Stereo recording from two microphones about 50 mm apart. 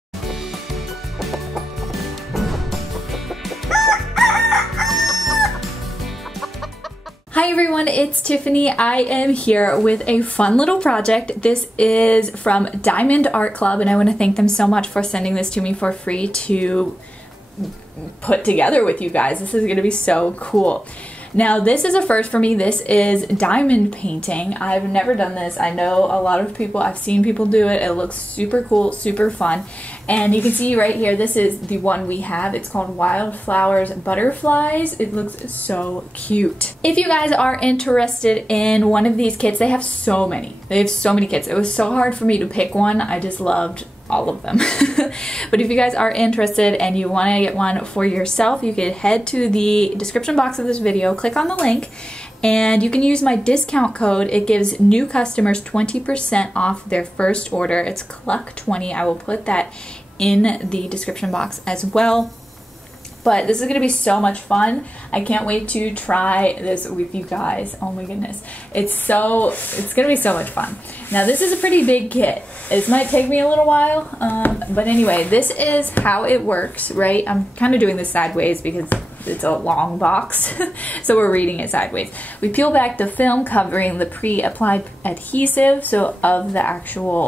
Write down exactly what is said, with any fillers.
Hi everyone, it's Tiffany. I am here with a fun little project. This is from Diamond Art Club, and I want to thank them so much for sending this to me for free to put together with you guys. This is going to be so cool. Now, this is a first for me. This is diamond painting. I've never done this. I know a lot of people, I've seen people do it. It looks super cool, super fun. And you can see right here, this is the one we have. It's called Wildflowers Butterflies. It looks so cute. If you guys are interested in one of these kits, they have so many. They have so many kits. It was so hard for me to pick one. I just loved all of them. But if you guys are interested and you want to get one for yourself, you can head to the description box of this video, click on the link, and you can use my discount code. It gives new customers twenty percent off their first order. It's Cluck twenty. I will put that in the description box as well. But this is going to be so much fun. I can't wait to try this with you guys. Oh my goodness. It's so, it's going to be so much fun. Now this is a pretty big kit. This might take me a little while. Um, but anyway, this is how it works, right? I'm kind of doing this sideways because it's a long box. So we're reading it sideways. We peel back the film covering the pre-applied adhesive, so of the actual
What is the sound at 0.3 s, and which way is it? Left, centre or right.
Music, centre.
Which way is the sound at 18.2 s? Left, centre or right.
Left.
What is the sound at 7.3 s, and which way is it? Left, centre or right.
Speech, left.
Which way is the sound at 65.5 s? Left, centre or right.
Left.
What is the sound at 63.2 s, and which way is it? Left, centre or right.
A woman's voice, centre.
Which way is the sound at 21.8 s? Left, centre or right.
Left.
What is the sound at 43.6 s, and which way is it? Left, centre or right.
A woman's voice, left.